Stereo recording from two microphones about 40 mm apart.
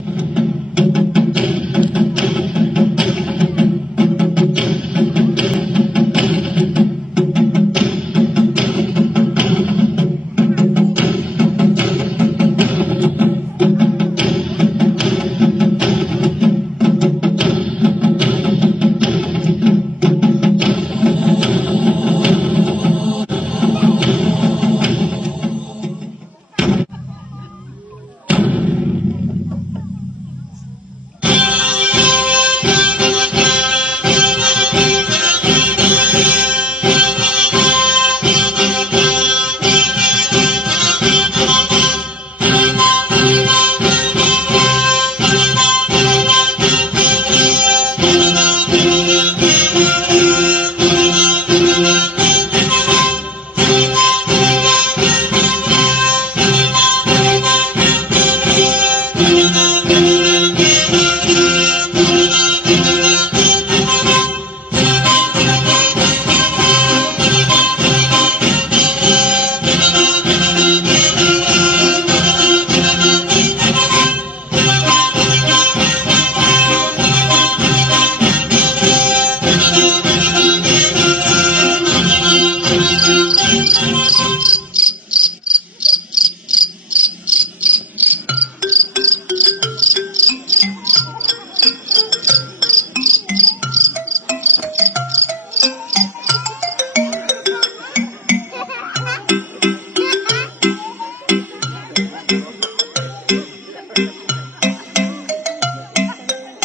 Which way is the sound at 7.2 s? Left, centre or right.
Centre.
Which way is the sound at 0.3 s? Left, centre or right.
Right.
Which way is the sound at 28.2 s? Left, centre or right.
Right.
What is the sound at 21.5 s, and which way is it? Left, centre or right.
Music, right.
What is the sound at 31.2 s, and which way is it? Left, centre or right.
Music, right.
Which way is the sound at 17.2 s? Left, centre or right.
Right.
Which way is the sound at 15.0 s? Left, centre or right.
Centre.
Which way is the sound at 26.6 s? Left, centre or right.
Right.